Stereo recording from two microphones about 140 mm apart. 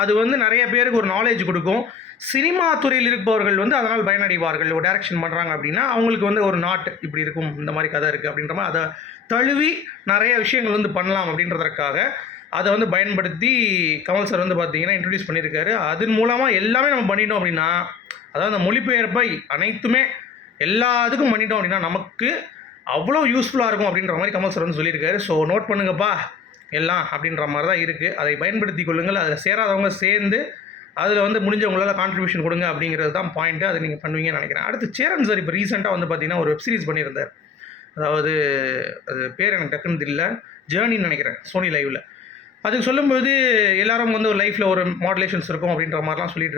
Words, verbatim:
அது வந்து நிறைய பேருக்கு ஒரு நாலேஜ் கொடுக்கும். சினிமா துறையில் இருப்பவர்கள் வந்து அதனால் பயனடைவார்கள். ஒரு டைரக்ஷன் பண்ணுறாங்க அப்படின்னா அவங்களுக்கு வந்து ஒரு நாட் இப்படி இருக்கும், இந்த மாதிரி கதை இருக்குது அப்படின்ற மாதிரி அதை தழுவி நிறைய விஷயங்கள் வந்து பண்ணலாம் அப்படின்றதற்காக அதை வந்து பயன்படுத்தி கமல் சார் வந்து பார்த்திங்கன்னா இன்ட்ரடியூஸ் பண்ணியிருக்காரு. அதன் மூலமாக எல்லாமே நம்ம பண்ணிட்டோம் அப்படின்னா, அதாவது அந்த மொழிபெயர்ப்பை அனைத்துமே எல்லாத்துக்கும் பண்ணிட்டோம் அப்படின்னா நமக்கு அவ்வளோ யூஸ்ஃபுல்லாக இருக்கும் அப்படின்ற மாதிரி கமல் சார் வந்து சொல்லியிருக்காரு. ஸோ நோட் பண்ணுங்கப்பா எல்லாம் அப்படின்ற மாதிரி தான் இருக்குது. அதை பயன்படுத்தி கொள்ளுங்கள். அதில் சேராதவங்க சேர்ந்து அதில் வந்து முடிஞ்சவங்களால் கான்ட்ரிபியூஷன் கொடுங்க அப்படிங்கிறது தான் பாயிண்ட்டு. அதை நீங்கள் பண்ணுவீங்கன்னு நினைக்கிறேன். அடுத்து சேரன் சார் இப்போ ரீசெண்டாக வந்து பார்த்திங்கன்னா ஒரு வெப் சீரிஸ் பண்ணியிருந்தார். அதாவது அது பேர் எனக்கு டக்குன்னு தெரியல, ஜேர்னின்னு நினைக்கிறேன், சோனி லைவில். அதுக்கு சொல்லும்போது எல்லாரும் வந்து ஒரு லைஃப்பில் ஒரு மாடுலேஷன்ஸ் இருக்கும் அப்படின்ற மாதிரிலாம் சொல்லிட்டு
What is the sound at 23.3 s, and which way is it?
A man's voice, 45° right (ahead or behind).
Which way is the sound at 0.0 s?
50° right (ahead or behind).